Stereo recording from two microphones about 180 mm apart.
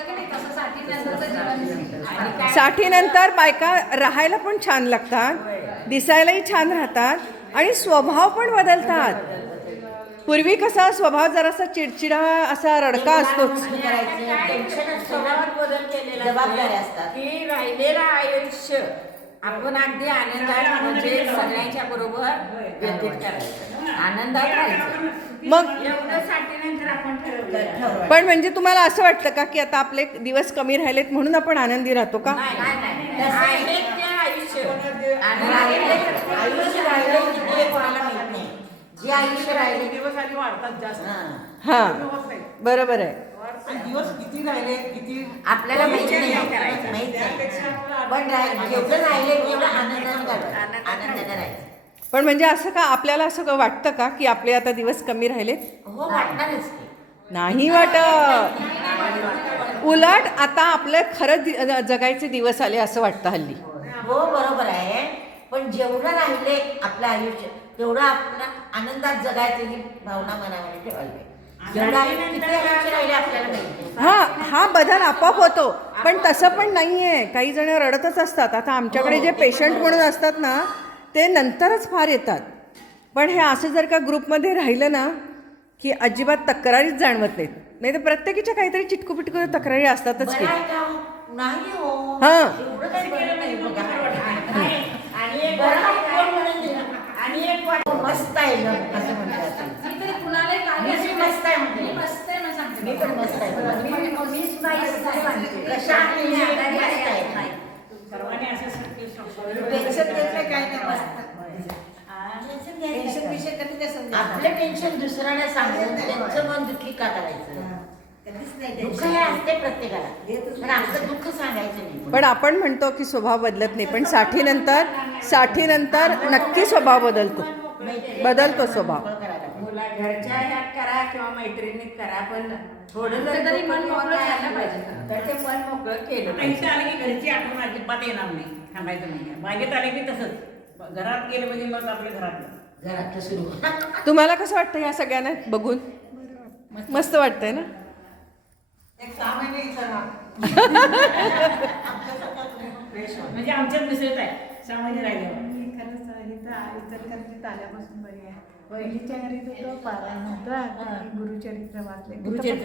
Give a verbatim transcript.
साठीनंतर बायका राहायला पण छान लागतात, दिसायलाही छान राहतात आणि स्वभाव पण बदलतात. पूर्वी कसा स्वभाव जरासा चिडचिडा असा रडका असतोच. जबाबदारी असतात की राहिलेलं आयुष्य आपण अगदी आनंदात म्हणजे सगळ्यांच्या बरोबर व्यतीत करायचं, आनंदात राहायचं. मग पण म्हणजे तुम्हाला असं वाटतं का की आता आपले दिवस कमी राहिलेत म्हणून आपण आनंदी राहतो का? जे आयुष्य राहिले दिवस आणि वाढतात जास्त. हा बरोबर आहे. दिवस किती राहिले किती आपल्याला माहिती नाही, पण जेवढं राहिले तेवढं आनंदाने आनंदाने राहायचं. पण म्हणजे असं का आपल्याला असं वाटतं का की आपले आता दिवस कमी राहिलेत? हो वाटणारच नाही वाटत. उलट आता आपलं खरं जगायचे दिवस आले असं वाटतं हल्ली. हो बरोबर आहे. पण जेवढं राहिले आपलं आयुष्य तेवढं आपला आनंदात जगायची ही भावना मनामध्ये ठेवायला. हा हा बदल आपोआप होतो. पण तसं पण नाही आहे. काही जण रडतच असतात. आता आमच्याकडे जे पेशंट म्हणून असतात ना ते नंतरच फार येतात. पण हे असं जर का ग्रुपमध्ये राहिलं ना की अजिबात तक्रारीच जाणवत नाहीत. नाही तर प्रत्येकीच्या काहीतरी चिटकू पिटकू तक्रारी असतातच की. हां मस्त आहे असं म्हणतात. मस्त आहे म्हणते मस्त आहे मी सांगते मी पण मस्त आहे. मी कशा सर्वांनी असं टेन्शन घेतलं काय नाही. मस्त टेन्शन विषय कधी कसं आपलं टेन्शन दुसऱ्याला सांगून त्यांचं मन दुःखी का करायचं? दुःख हे असते प्रत्येकाला, पण आपलं दुःख सांगायचं नाही. पण आपण म्हणतो की स्वभाव बदलत नाही, पण साठीनंतर साठीनंतर नक्की स्वभाव बदलतो बदलतो स्वभाव. घरच्या ह्यात करा किंवा मैत्रिणीत करा, पण थोडं तरी मन मोकळं झालं पाहिजे. तर ते मन मोकळं केलं पाहिजे. आले की घरची आठवण अजिबात येणार नाही, थांबायचं नाही. बागेत आले की तसंच घरात गेलं म्हणजे मग आपल्या घरात घरात सुरू. तुम्हाला कसं वाटतं या सगळ्यांना बघून? मस्त वाटतंय ना. एक सहा महिने म्हणजे आमच्यात मिसळत आहे. सहा महिने राहिले. खरंच इथं इचलकरंजीत आल्यापासून बरी आहे. पहिलीच्या घरी होतं पारायण होतं, गुरुचरित्र वाचले. गुरुचरित्र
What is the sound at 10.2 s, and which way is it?
A woman's voice, 5° left (ahead or behind).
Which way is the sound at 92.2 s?
10° left (ahead or behind).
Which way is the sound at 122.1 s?
15° left (ahead or behind).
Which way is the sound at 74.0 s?
10° left (ahead or behind).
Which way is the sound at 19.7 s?
15° left (ahead or behind).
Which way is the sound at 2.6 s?
5° left (ahead or behind).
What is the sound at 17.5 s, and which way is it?
A woman's voice, 10° left (ahead or behind).